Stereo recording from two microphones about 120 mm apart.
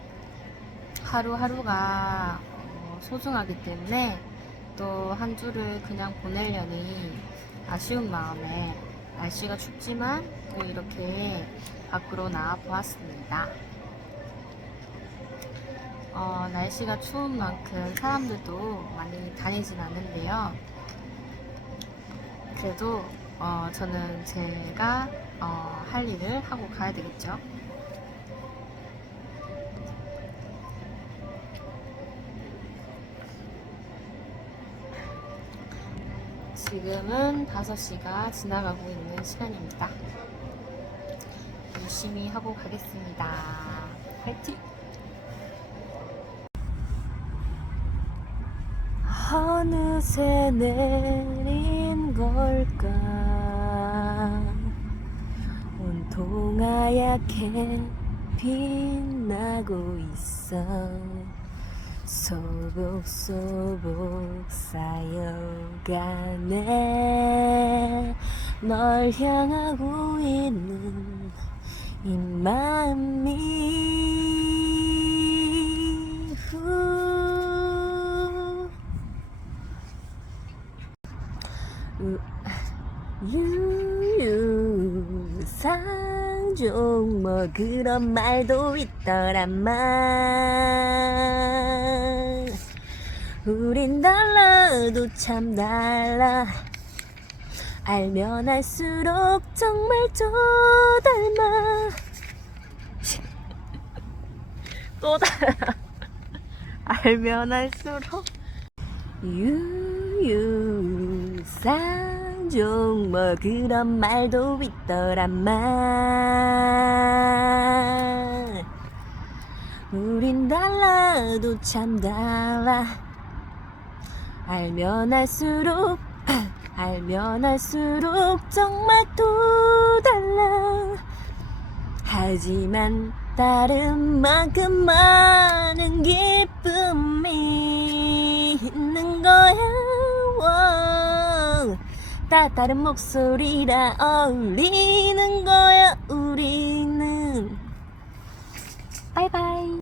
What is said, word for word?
하루하루가 소중하기 때문에 또 한 주를 그냥 보내려니 아쉬운 마음에 날씨가 춥지만 또 이렇게 밖으로 나와 보았습니다. 어, 날씨가 추운 만큼 사람들도 많이 다니진 않는데요. 그래도 어, 저는 제가 어, 할 일을 하고 가야 되겠죠. 지금은 다섯 시가 지나가고 있는 시간입니다. 열심히 하고 가겠습니다. 화이팅! 어느새 내린 걸까? 온통 하얗게 빛나고 있어. 소복소복 쌓여가네. 널 향하고 있는 이 마음이 후. 유유상종 뭐 그런 말도 있더라만 우린 달라도 참 달라. 알면 알수록 정말 저 닮아. 또 달라. 알면 알수록 유유상종 뭐 그런 말도 있더라만 우린 달라도 참 달라. 알면 알수록 알면 알수록 정말 또 달라. 하지만 다른 만큼 많은 기쁨이 있는 거야. 따다른 목소리라 어울리는 거야 우리는. 바이바이.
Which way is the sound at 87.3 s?
20° left (ahead or behind).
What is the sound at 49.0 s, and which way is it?
Music, 20° left (ahead or behind).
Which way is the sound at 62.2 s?
25° left (ahead or behind).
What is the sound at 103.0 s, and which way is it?
Vehicle, 10° left (ahead or behind).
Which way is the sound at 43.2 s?
25° left (ahead or behind).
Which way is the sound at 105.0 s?
Centre (ahead or behind).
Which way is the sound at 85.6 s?
25° left (ahead or behind).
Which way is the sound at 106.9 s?
20° right (ahead or behind).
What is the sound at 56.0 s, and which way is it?
Music, 25° left (ahead or behind).